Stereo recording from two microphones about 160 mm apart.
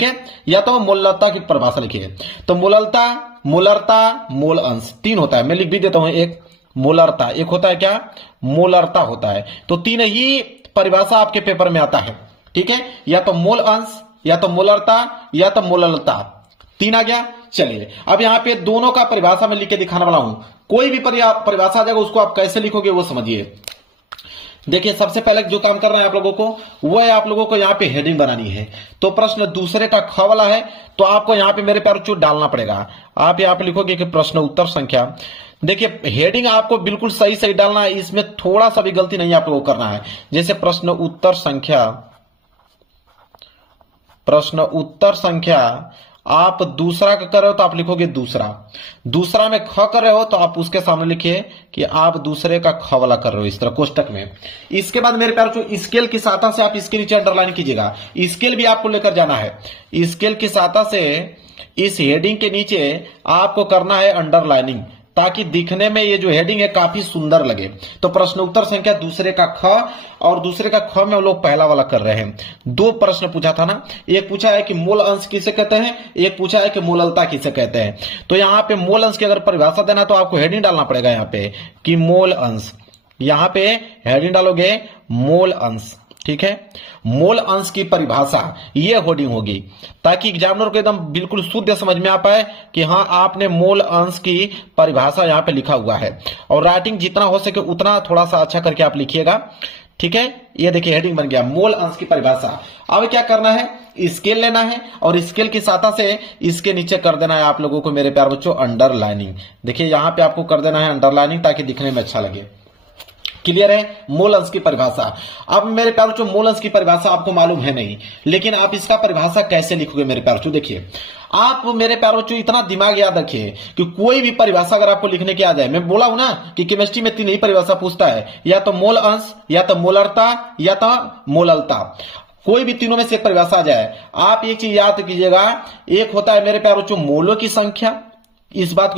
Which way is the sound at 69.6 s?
55° right (ahead or behind).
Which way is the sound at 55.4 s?
Centre (ahead or behind).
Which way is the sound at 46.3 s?
40° right (ahead or behind).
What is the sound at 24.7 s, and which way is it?
Speech, 35° right (ahead or behind).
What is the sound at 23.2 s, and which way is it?
Speech, 35° right (ahead or behind).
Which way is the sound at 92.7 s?
40° right (ahead or behind).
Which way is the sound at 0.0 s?
35° right (ahead or behind).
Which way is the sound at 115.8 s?
30° right (ahead or behind).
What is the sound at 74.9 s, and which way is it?
A man's voice, 35° right (ahead or behind).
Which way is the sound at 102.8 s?
35° right (ahead or behind).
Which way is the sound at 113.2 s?
30° right (ahead or behind).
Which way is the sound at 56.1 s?
25° right (ahead or behind).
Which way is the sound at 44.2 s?
40° right (ahead or behind).